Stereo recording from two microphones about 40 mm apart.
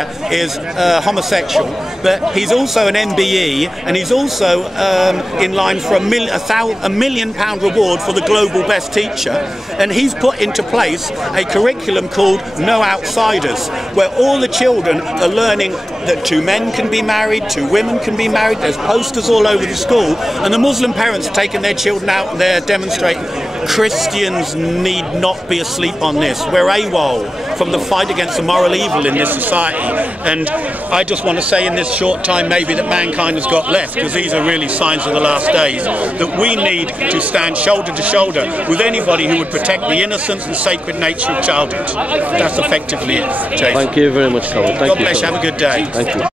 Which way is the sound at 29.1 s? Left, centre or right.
Right.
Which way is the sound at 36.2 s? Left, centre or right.
Right.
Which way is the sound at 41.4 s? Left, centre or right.
Right.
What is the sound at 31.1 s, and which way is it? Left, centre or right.
A man's voice, right.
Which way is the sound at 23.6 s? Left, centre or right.
Centre.